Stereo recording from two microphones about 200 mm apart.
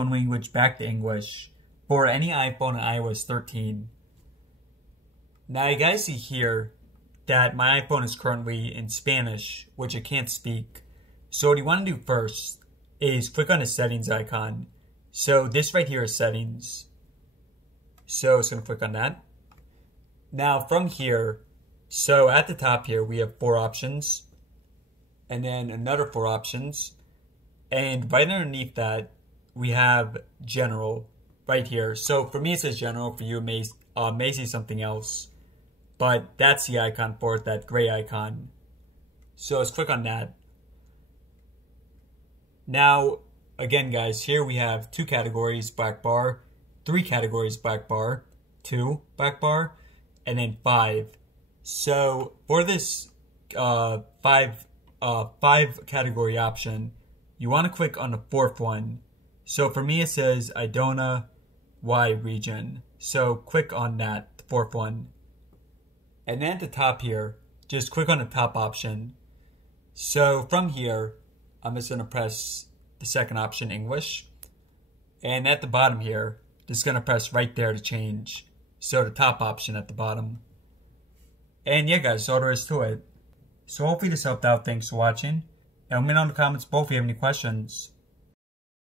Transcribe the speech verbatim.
language back to English for any iPhone and i O S thirteen. Now you guys see here that my iPhone is currently in Spanish, which I can't speak. So what you want to do first is click on the settings icon. So this right here is settings. So it's going to click on that. Now from here, so at the top here we have four options and then another four options. And right underneath that we have general right here. So for me it says general, for you it may, uh, may see something else. But that's the icon for it, that gray icon. So let's click on that. Now, again guys, here we have two categories, black bar, three categories, black bar, two, black bar, and then five. So for this uh, five, uh, five category option, you want to click on the fourth one. So for me it says Idona Y region. So click on that, the fourth one. And then at the top here, just click on the top option. So from here, I'm just going to press the second option, English. And at the bottom here, just going to press right there to change. So the top option at the bottom. And yeah guys, that's all there is to it. So hopefully this helped out. Thanks for watching. And let me know in the comments below if you have any questions.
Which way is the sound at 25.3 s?
30° right (ahead or behind).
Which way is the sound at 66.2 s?
35° right (ahead or behind).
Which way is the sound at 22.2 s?
30° right (ahead or behind).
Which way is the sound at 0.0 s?
25° right (ahead or behind).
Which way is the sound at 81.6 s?
30° right (ahead or behind).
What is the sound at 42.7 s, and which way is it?
Speech, 30° right (ahead or behind).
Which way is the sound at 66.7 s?
30° right (ahead or behind).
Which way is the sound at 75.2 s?
30° right (ahead or behind).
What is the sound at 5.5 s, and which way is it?
Speech, 30° right (ahead or behind).